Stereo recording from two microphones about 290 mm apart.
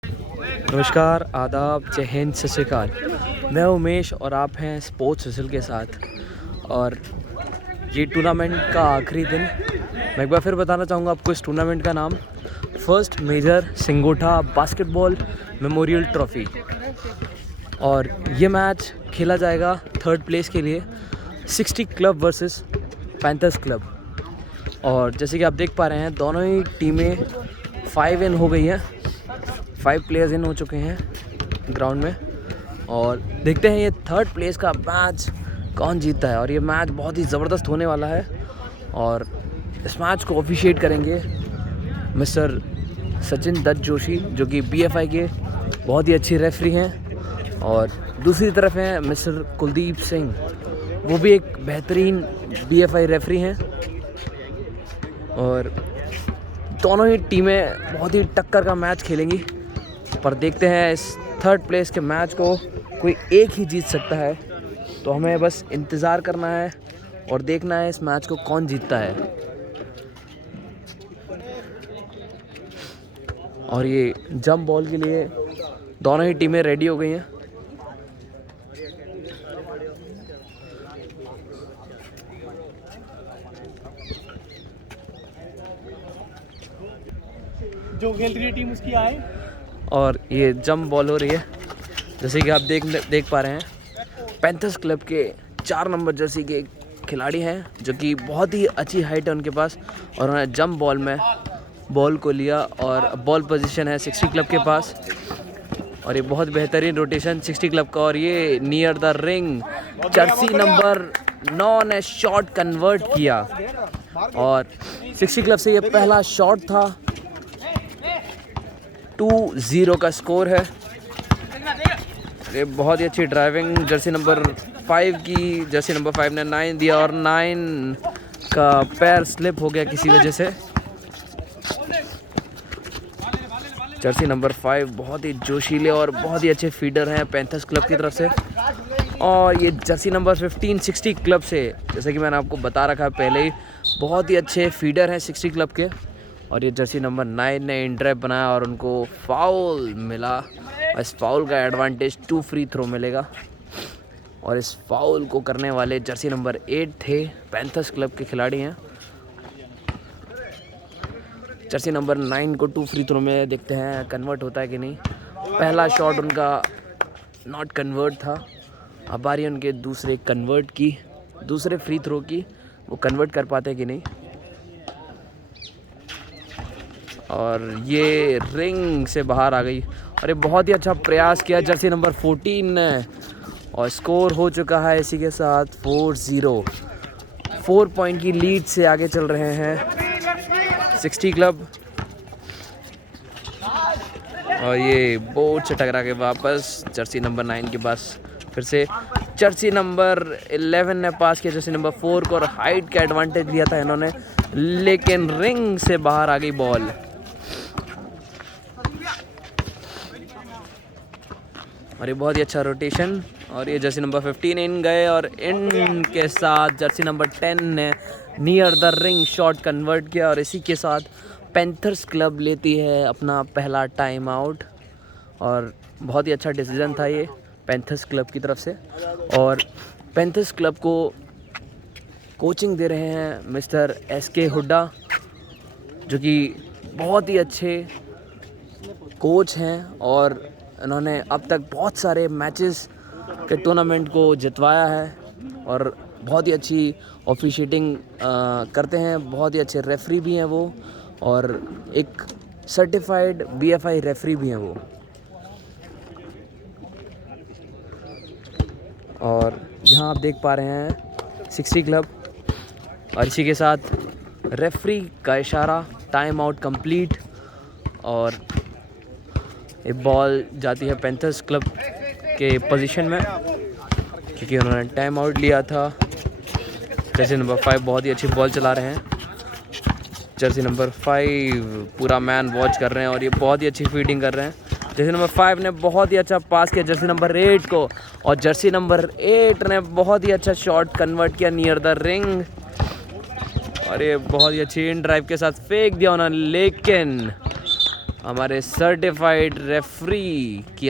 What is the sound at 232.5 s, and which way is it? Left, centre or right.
Speech, centre.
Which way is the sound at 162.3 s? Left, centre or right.
Centre.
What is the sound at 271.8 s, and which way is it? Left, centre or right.
Run, left.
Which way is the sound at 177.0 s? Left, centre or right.
Centre.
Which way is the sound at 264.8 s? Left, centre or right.
Centre.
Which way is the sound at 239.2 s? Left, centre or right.
Centre.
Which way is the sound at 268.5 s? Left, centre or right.
Centre.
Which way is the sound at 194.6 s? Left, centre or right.
Centre.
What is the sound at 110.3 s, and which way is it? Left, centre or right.
Speech, left.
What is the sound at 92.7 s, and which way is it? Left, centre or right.
Speech, centre.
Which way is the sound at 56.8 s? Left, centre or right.
Centre.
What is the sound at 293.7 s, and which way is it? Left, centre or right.
Speech, centre.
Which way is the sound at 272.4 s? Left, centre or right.
Centre.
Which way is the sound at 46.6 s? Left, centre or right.
Centre.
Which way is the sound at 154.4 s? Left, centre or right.
Centre.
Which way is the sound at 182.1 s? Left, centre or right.
Right.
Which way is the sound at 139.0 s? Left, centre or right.
Centre.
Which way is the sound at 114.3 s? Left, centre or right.
Centre.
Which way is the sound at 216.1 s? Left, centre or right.
Centre.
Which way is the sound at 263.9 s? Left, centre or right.
Left.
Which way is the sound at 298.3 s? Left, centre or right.
Centre.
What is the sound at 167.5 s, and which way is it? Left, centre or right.
Speech, centre.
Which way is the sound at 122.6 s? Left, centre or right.
Centre.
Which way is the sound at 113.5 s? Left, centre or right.
Left.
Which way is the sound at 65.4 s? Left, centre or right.
Centre.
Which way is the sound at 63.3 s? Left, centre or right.
Centre.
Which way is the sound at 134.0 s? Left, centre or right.
Centre.